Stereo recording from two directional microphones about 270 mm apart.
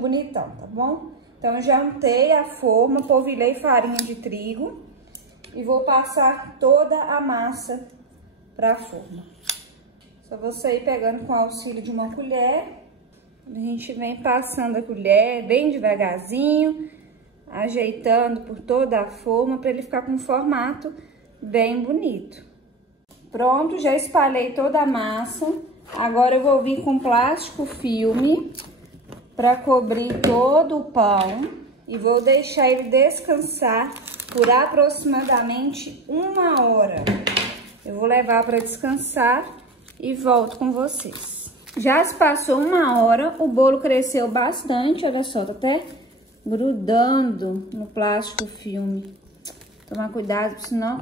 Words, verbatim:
bonitão, tá bom? Então, eu já untei a forma, polvilhei farinha de trigo e vou passar toda a massa pra forma. Só você ir pegando com o auxílio de uma colher. A gente vem passando a colher bem devagarzinho, ajeitando por toda a forma para ele ficar com um formato bem bonito. Pronto, já espalhei toda a massa. Agora eu vou vir com plástico filme para cobrir todo o pão e vou deixar ele descansar por aproximadamente uma hora. Eu vou levar para descansar e volto com vocês. Já se passou uma hora, o bolo cresceu bastante, olha só, tá até grudando no plástico filme. Tomar cuidado, senão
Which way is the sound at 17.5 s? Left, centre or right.
Centre.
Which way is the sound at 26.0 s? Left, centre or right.
Left.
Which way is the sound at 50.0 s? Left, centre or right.
Centre.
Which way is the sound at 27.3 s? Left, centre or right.
Left.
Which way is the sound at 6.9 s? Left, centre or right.
Centre.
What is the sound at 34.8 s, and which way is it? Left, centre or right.
A woman's voice, right.